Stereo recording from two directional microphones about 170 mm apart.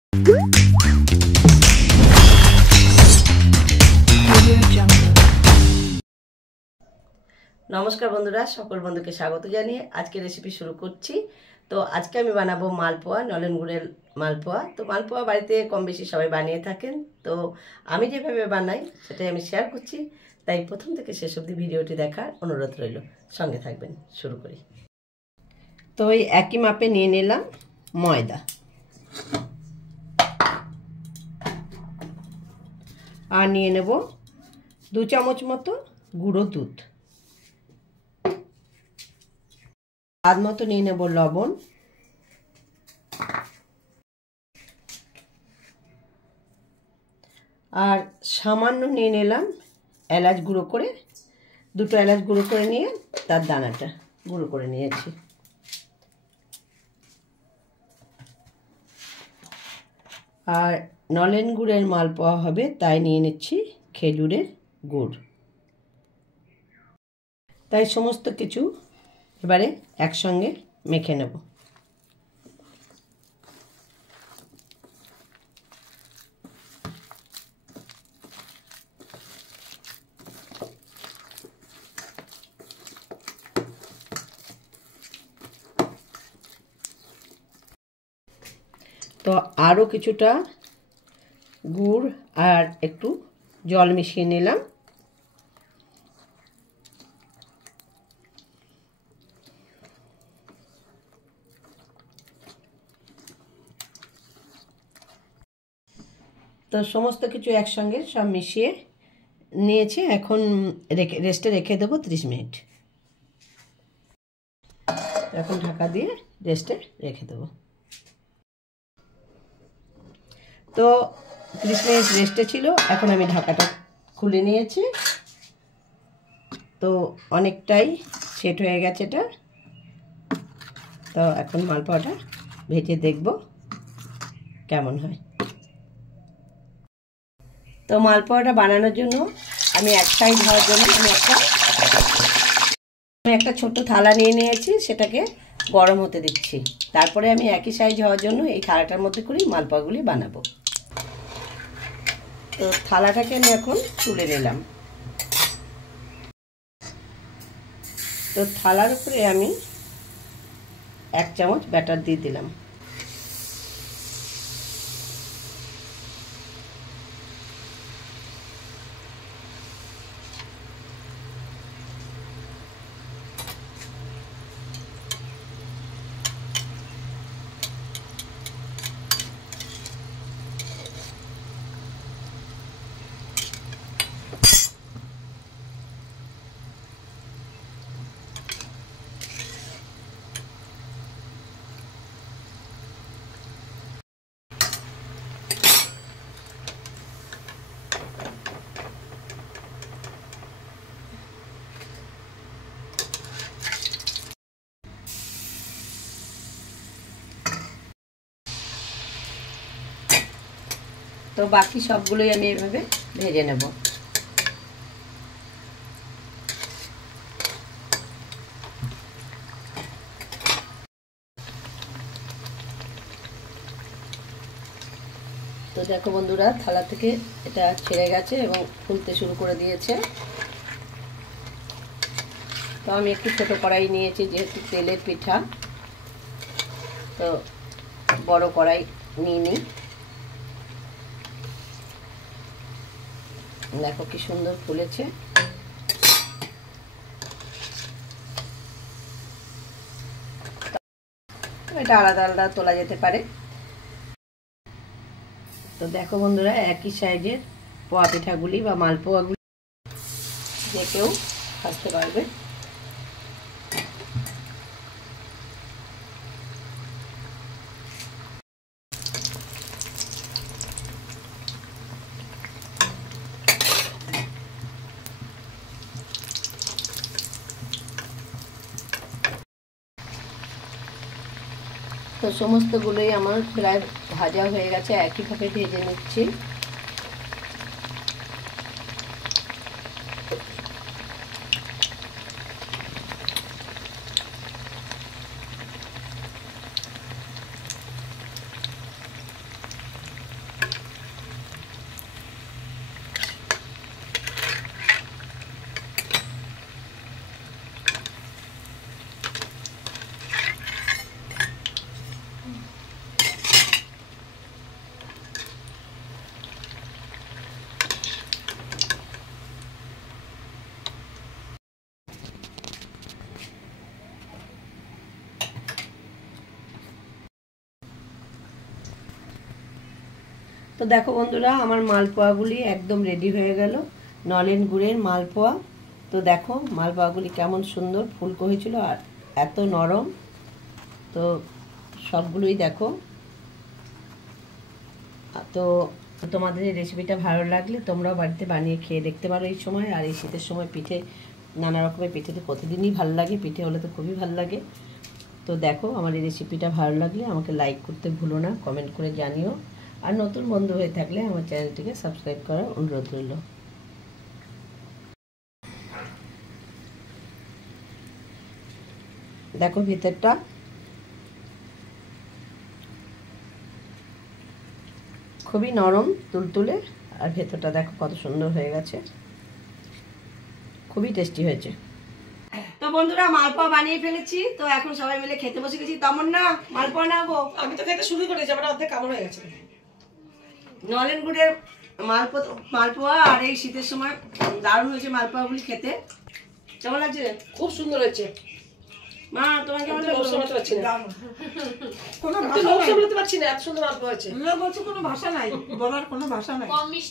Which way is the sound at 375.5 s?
25° left (ahead or behind).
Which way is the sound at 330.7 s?
40° left (ahead or behind).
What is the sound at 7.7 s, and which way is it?
Speech, 10° right (ahead or behind).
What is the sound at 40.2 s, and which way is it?
Speech, 35° left (ahead or behind).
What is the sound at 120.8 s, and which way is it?
Speech, 45° left (ahead or behind).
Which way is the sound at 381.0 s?
25° left (ahead or behind).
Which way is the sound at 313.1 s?
15° right (ahead or behind).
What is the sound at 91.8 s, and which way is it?
Speech, 40° left (ahead or behind).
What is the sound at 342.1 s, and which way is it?
Speech, 35° left (ahead or behind).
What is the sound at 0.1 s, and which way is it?
Music, centre (ahead or behind).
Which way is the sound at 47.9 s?
40° left (ahead or behind).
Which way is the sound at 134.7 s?
40° left (ahead or behind).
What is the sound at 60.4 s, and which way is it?
Speech, 30° left (ahead or behind).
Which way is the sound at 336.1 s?
40° left (ahead or behind).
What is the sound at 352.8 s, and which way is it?
Speech, 35° left (ahead or behind).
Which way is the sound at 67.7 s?
40° left (ahead or behind).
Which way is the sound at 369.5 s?
25° left (ahead or behind).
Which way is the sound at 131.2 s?
40° left (ahead or behind).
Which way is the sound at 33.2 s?
40° left (ahead or behind).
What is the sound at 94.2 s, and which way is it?
Speech, 45° left (ahead or behind).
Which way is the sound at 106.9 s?
50° left (ahead or behind).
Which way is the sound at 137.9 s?
45° left (ahead or behind).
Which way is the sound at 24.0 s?
15° right (ahead or behind).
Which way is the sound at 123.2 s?
40° left (ahead or behind).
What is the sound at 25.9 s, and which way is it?
Speech, 45° left (ahead or behind).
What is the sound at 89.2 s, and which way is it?
Speech, 45° left (ahead or behind).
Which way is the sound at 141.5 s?
20° right (ahead or behind).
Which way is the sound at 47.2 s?
40° left (ahead or behind).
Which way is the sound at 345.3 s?
30° left (ahead or behind).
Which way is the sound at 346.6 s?
50° left (ahead or behind).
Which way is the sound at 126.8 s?
45° left (ahead or behind).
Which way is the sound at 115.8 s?
40° left (ahead or behind).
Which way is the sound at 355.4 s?
30° left (ahead or behind).